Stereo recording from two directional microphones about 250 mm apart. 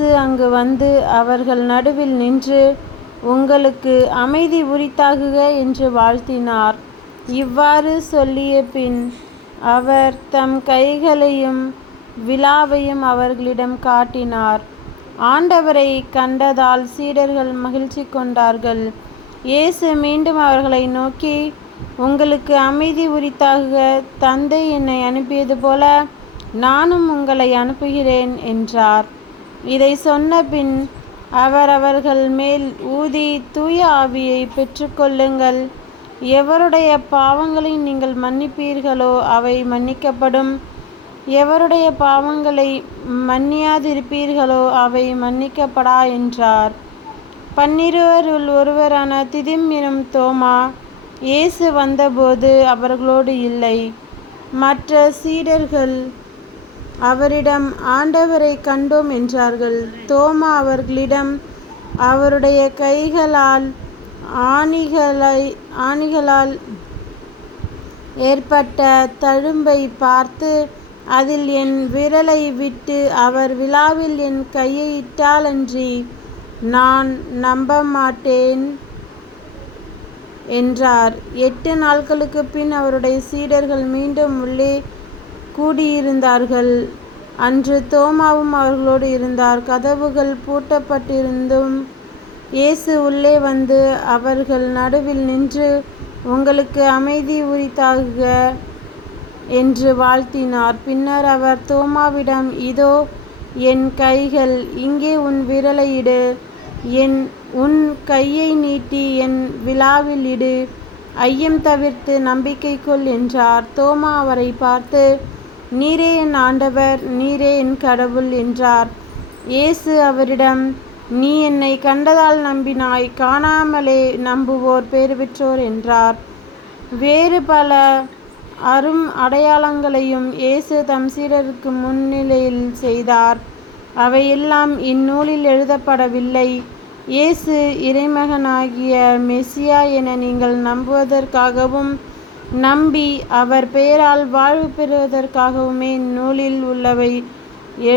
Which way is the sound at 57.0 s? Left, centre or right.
Centre.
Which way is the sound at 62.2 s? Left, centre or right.
Centre.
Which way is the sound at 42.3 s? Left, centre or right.
Left.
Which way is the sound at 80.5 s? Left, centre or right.
Centre.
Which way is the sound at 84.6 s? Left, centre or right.
Centre.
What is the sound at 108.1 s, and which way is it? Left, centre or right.
A woman's voice, centre.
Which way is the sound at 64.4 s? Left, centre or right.
Centre.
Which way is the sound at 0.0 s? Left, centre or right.
Centre.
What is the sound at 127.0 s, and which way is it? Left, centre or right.
A woman's voice, centre.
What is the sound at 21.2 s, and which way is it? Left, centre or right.
Speech, left.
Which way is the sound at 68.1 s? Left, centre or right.
Centre.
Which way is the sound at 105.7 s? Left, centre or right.
Centre.